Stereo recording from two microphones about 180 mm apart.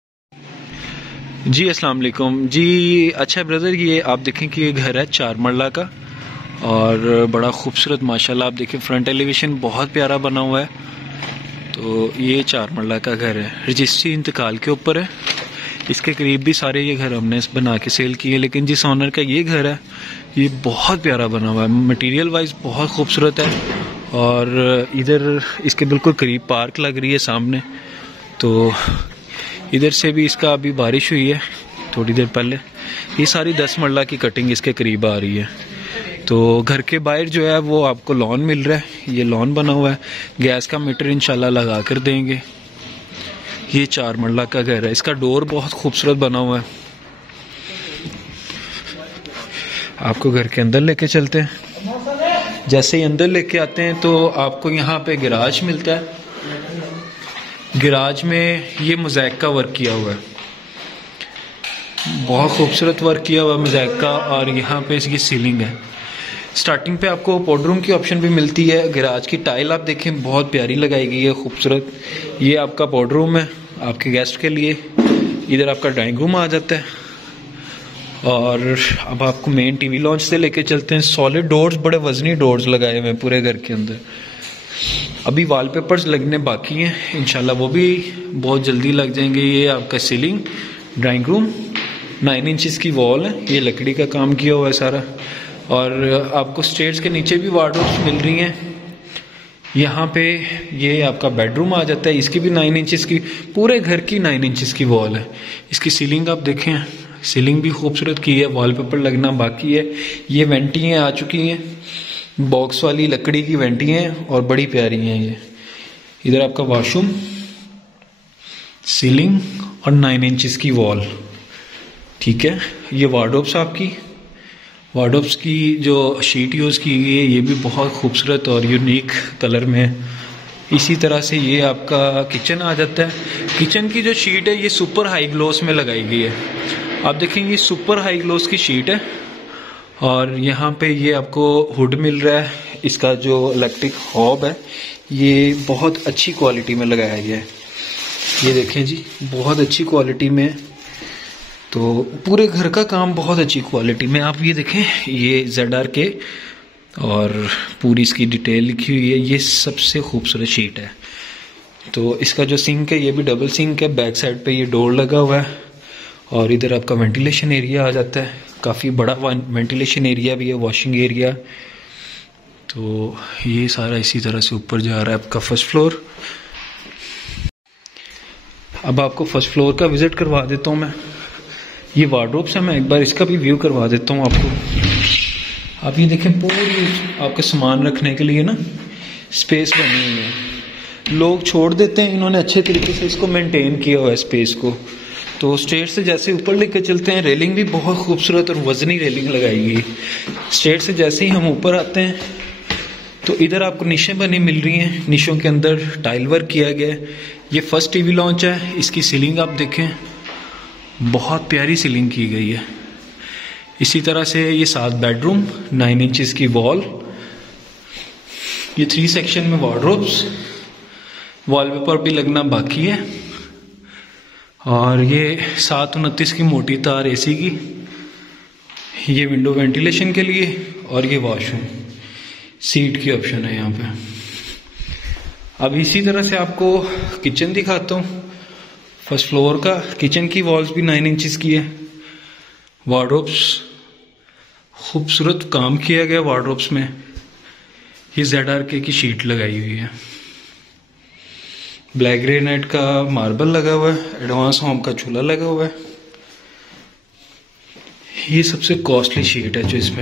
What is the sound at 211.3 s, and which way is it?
A man's voice, 15° right (ahead or behind).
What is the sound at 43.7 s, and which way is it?
Speech, centre (ahead or behind).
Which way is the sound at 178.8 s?
Centre (ahead or behind).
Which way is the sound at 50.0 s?
5° right (ahead or behind).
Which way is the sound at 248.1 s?
5° right (ahead or behind).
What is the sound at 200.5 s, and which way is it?
A man's voice, 5° right (ahead or behind).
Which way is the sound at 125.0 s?
Centre (ahead or behind).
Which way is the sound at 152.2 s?
5° right (ahead or behind).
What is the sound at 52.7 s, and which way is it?
A man's voice, centre (ahead or behind).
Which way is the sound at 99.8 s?
10° right (ahead or behind).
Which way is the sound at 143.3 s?
5° left (ahead or behind).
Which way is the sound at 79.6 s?
5° right (ahead or behind).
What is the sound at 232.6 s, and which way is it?
A man's voice, 5° left (ahead or behind).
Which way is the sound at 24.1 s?
5° left (ahead or behind).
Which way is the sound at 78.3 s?
Centre (ahead or behind).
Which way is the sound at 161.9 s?
5° right (ahead or behind).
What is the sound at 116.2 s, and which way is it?
A man's voice, centre (ahead or behind).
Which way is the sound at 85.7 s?
5° right (ahead or behind).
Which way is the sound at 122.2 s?
Centre (ahead or behind).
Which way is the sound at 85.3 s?
20° right (ahead or behind).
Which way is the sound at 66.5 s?
Centre (ahead or behind).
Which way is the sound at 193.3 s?
10° right (ahead or behind).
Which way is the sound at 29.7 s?
Centre (ahead or behind).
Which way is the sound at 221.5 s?
5° right (ahead or behind).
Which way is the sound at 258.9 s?
5° right (ahead or behind).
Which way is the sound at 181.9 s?
5° right (ahead or behind).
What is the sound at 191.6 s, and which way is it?
A man's voice, 20° right (ahead or behind).